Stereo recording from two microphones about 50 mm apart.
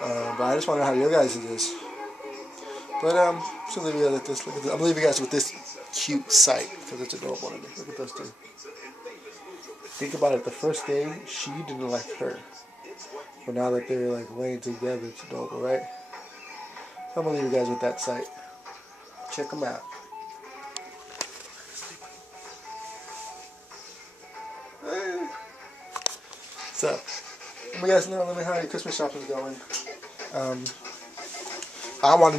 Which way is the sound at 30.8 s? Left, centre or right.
Left.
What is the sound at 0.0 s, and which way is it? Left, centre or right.
Music, centre.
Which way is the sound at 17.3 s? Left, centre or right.
Centre.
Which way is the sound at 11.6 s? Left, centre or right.
Centre.